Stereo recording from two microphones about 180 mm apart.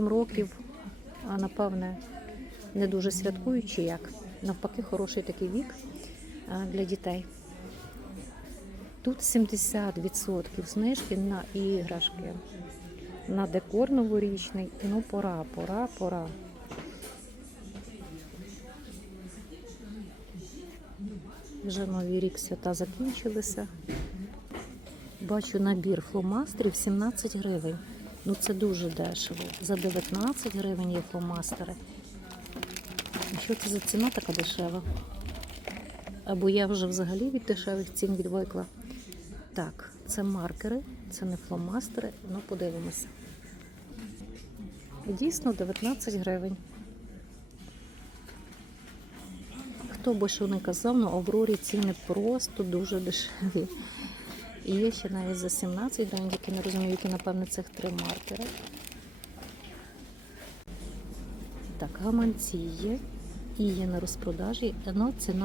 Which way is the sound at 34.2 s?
50° right (ahead or behind).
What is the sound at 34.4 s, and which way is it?
Speech, 25° right (ahead or behind).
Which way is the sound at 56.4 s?
45° right (ahead or behind).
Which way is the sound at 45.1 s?
15° right (ahead or behind).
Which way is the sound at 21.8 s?
20° right (ahead or behind).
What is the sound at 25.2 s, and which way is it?
Speech, 20° right (ahead or behind).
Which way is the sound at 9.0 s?
20° right (ahead or behind).